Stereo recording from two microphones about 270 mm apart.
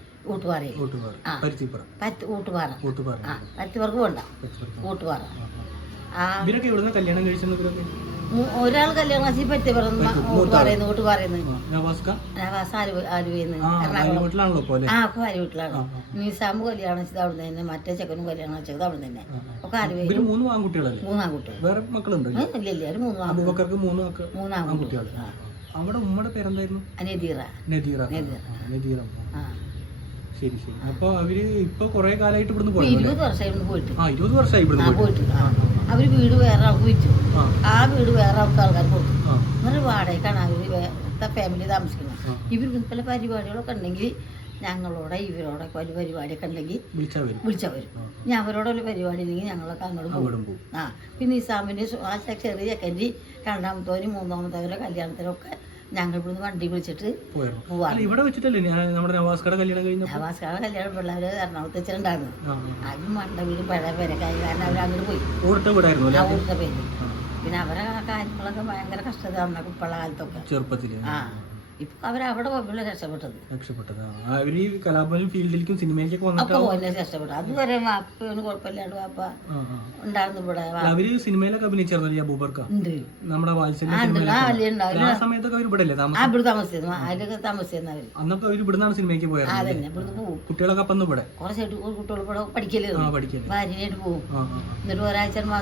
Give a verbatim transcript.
ഊട്ടുപാറ ഊട്ടുപാറ ആ പരുത്തിപ്പുറക്ക് പോണ്ട ഊട്ടുപാറ. ഒരാൾ കല്യാണം കഴിച്ച് പരുത്തിപ്പുറന്ന് ഊട്ടുപാറയുന്നു ഊട്ടുപാറയുന്നു നവാസ് ആലുവയെന്ന് എറണാകുളം. ആ ഒക്കെ ആര് വീട്ടിലാണ്. നിസാമ് കല്യാണം വെച്ചത് അവിടെ നിന്ന് തന്നെ, മറ്റേ ചെക്കനും കല്യാണം വെച്ചത് അവിടെ നിന്ന് തന്നെ. ഒക്കെ ആലുവ മൂന്ന് ആൺകുട്ടികൾ ഇല്ല ഇല്ല ഒരു മൂന്ന് മൂന്ന് ആൺകുട്ടികൾ. അവിടെ ഉമ്മയുടെ പേരെന്തായിരുന്നു? നദീറ. നദീറ നദീറ ആ ശരി ശരി. അപ്പൊ അവര് ഇപ്പൊ കൊറേ കാലമായിട്ട് ഇവിടുന്ന് പോയി ഇരുപത് വർഷമായി പോയിട്ട് ആ ഇരുപത് വർഷമായി ഇവിടുന്ന് പോയിട്ട് അവര് വീട് വേറെ ആൾക്ക് വിറ്റു. ആ വീട് വേറെ ആൾക്ക് ആൾക്കാർ കൊടുത്തു. അങ്ങനെ വാടകയ്ക്കാണ് അവര് ഫാമിലി താമസിക്കുന്നത്. ഇവർ പല പരിപാടികളൊക്കെ ഉണ്ടെങ്കിൽ ഞങ്ങളോടെ ഇവരോടൊക്കെ ഒരു പരിപാടിയൊക്കെ ഉണ്ടെങ്കിൽ വിളിച്ചാൽ വരും. ഞാൻ അവരോട് ഒരു പരിപാടി ഉണ്ടെങ്കിൽ ഞങ്ങളൊക്കെ അങ്ങോട്ട് പോകും. ആ പിന്നെ നിസാമിൻ്റെ ആ ചെറിയ ചെക്കൻ്റെ രണ്ടാമത്തവരും മൂന്നാമത്തവരുടെ കല്യാണത്തിനൊക്കെ ഞങ്ങൾ ഇവിടുന്ന് വണ്ടി വിളിച്ചിട്ട് പോവാം. ഇവിടെ വെച്ചിട്ടല്ലേ നവാസ്കാരുടെ കല്യാണം നവാസ്കാരുടെ കല്യാണം പിള്ളേർ എറണാകുളത്ത് വെച്ചിട്ടുണ്ടായിരുന്നു. അതും മണ്ട വീടും പഴയ പേരക്കായി കാരണം അവർ അങ്ങോട്ട് പോയി ഊട്ട പേര്. പിന്നെ അവരെ കാര്യങ്ങളൊക്കെ ഭയങ്കര കഷ്ടതയാണ് ഇപ്പോഴുള്ള കാലത്തൊക്കെ ചെറുപ്പത്തിൽ. ആ ഇപ്പൊ അവരവിടെ പോയപ്പോഴാണ് രക്ഷപ്പെട്ടത് രക്ഷപ്പെട്ടത് ഫീൽഡിലേക്കും സിനിമയിലേക്കും രക്ഷപ്പെട്ടു. അതുവരെ വാപ്പയാണ് കുഴപ്പമില്ലാണ്ട് വാപ്പ ഉണ്ടായിരുന്നു ഇവിടെ. അവര് സിനിമയിലൊക്കെ അഭിനയിച്ചായിരുന്നു നമ്മുടെ ഇവിടെ താമസിച്ചിരുന്നു. അതിലൊക്കെ താമസിച്ചിരുന്നു അവര്. അന്നൊക്കെ അവര് ഇവിടുന്നാണ് സിനിമയ്ക്ക് പോയത്. അതന്നെ ഇവിടുന്ന് പോകും. കുട്ടികളൊക്കെ ഇവിടെ കുറച്ചായിട്ട് കുട്ടികൾ ഇവിടെ പഠിക്കല് ഭാര്യനായിട്ട് പോകും. എന്നിട്ട് ഒരാഴ്ച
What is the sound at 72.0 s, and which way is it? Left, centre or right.
Speech, centre.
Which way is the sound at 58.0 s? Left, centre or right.
Right.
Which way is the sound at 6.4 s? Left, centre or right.
Right.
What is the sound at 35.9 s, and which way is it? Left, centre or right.
A woman's voice, centre.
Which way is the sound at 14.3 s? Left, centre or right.
Centre.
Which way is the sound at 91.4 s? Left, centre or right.
Centre.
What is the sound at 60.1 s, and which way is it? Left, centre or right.
A woman's voice, centre.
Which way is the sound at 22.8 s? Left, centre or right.
Centre.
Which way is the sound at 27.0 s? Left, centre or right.
Centre.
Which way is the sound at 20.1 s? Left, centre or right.
Centre.